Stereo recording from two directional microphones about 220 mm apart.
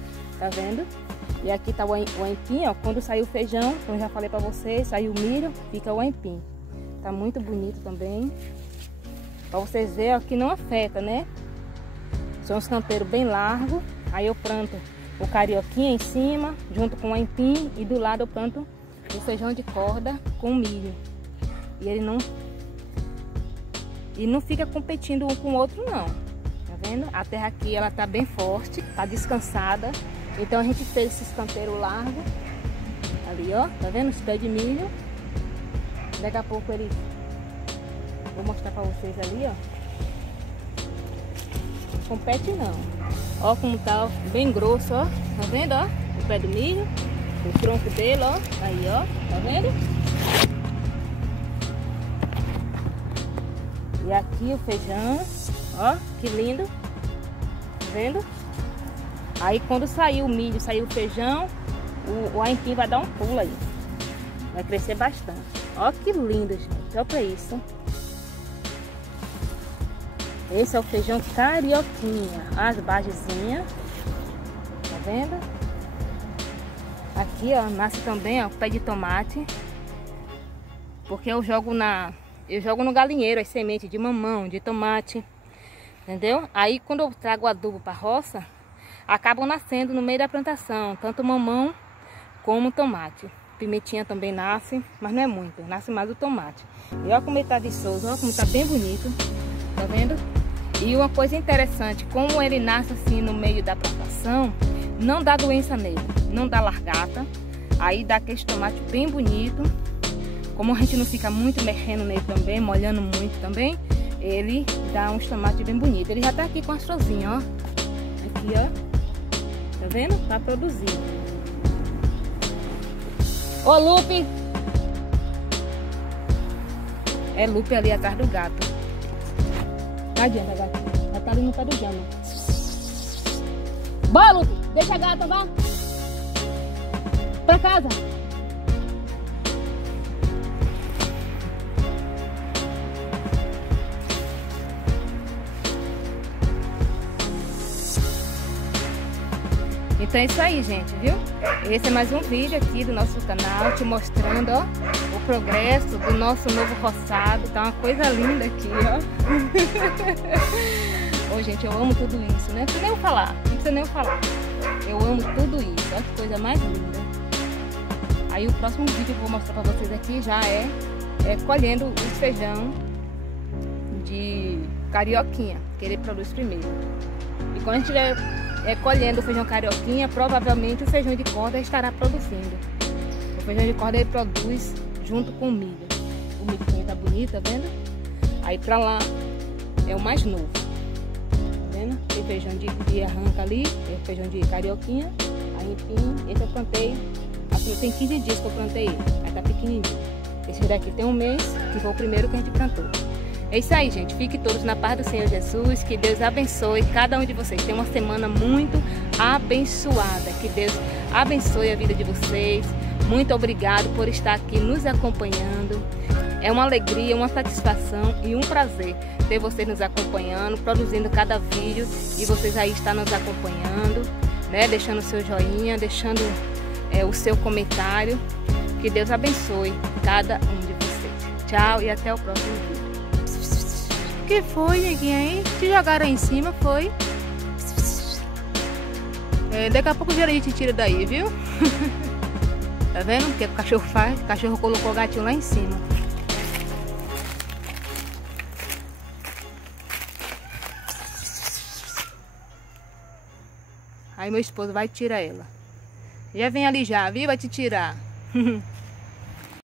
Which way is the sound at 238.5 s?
25° left (ahead or behind).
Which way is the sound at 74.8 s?
25° left (ahead or behind).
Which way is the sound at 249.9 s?
20° left (ahead or behind).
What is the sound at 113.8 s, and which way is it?
Music, 5° right (ahead or behind).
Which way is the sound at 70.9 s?
15° left (ahead or behind).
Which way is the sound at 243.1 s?
Centre (ahead or behind).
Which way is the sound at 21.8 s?
10° right (ahead or behind).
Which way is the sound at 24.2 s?
10° right (ahead or behind).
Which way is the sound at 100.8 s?
15° right (ahead or behind).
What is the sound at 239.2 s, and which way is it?
Music, centre (ahead or behind).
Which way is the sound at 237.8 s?
Centre (ahead or behind).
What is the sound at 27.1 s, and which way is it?
Speech, 15° right (ahead or behind).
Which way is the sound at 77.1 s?
15° right (ahead or behind).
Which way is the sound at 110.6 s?
10° right (ahead or behind).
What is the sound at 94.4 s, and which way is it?
Speech, 10° right (ahead or behind).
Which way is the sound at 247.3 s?
Centre (ahead or behind).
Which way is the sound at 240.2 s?
Centre (ahead or behind).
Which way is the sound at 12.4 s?
15° right (ahead or behind).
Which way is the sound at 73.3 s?
25° left (ahead or behind).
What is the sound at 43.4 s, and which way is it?
Speech, 20° right (ahead or behind).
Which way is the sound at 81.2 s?
Centre (ahead or behind).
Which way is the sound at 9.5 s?
15° right (ahead or behind).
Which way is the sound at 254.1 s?
5° right (ahead or behind).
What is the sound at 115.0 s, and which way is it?
Speech, 10° right (ahead or behind).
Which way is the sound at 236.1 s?
Centre (ahead or behind).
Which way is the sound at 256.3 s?
5° right (ahead or behind).